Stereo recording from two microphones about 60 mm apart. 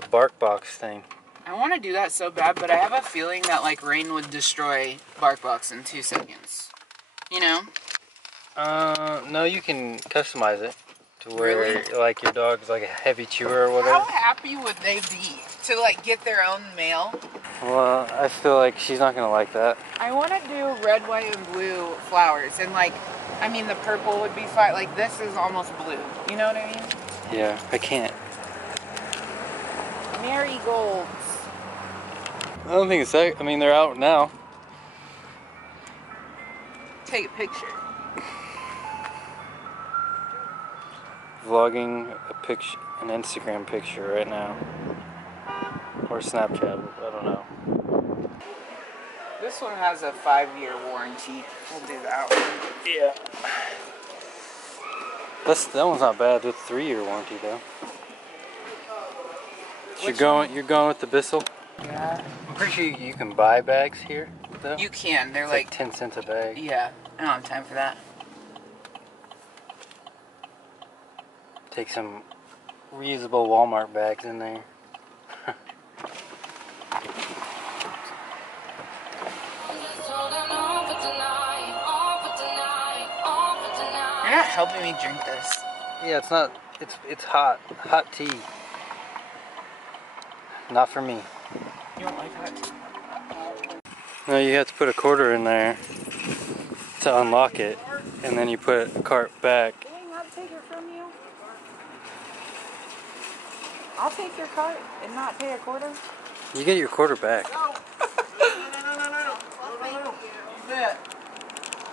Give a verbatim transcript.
BarkBox thing. I want to do that so bad, but I have a feeling that like rain would destroy BarkBox in two seconds. You know? Uh, no, you can customize it to where really? like your dog's like a heavy chewer or whatever. How happy would they be to like get their own mail? Well, I feel like she's not gonna like that. I want to do red, white, and blue flowers, and like, I mean, the purple would be fine. Like this is almost blue. You know what I mean? Yeah, I can't. Marigolds. I don't think it's that. I mean, they're out now. Take a picture. Vlogging a picture, an Instagram picture right now, or Snapchat. I don't know. This one has a five-year warranty. We'll do that one. Yeah. That's that one's not bad with three-year warranty though. So you're going. One? You're going with the Bissell. Yeah. I'm pretty sure you can buy bags here, though. You can. They're like, like ten cents a bag. Yeah. I don't have time for that. Take some reusable Walmart bags in there. You're not helping me drink this. Yeah, it's not. It's it's hot. Hot tea. Not for me. You don't like hot tea? No, you have to put a quarter in there to unlock it, and then you put a cart back. Dang, I'll take it from you. I'll take your cart and not pay a quarter. You get your quarter back. No. No, no, no, no, no, no. Oh, thank you. You bet.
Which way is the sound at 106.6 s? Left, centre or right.
Right.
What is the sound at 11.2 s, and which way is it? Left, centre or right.
Speech, right.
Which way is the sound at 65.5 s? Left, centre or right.
Left.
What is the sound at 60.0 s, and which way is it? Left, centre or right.
Speech, centre.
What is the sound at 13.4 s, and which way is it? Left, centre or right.
Speech, right.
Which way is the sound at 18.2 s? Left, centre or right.
Right.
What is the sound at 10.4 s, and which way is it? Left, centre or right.
Speech, centre.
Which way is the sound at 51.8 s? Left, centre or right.
Centre.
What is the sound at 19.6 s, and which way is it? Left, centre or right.
Speech, centre.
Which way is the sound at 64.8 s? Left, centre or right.
Centre.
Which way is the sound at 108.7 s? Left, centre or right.
Left.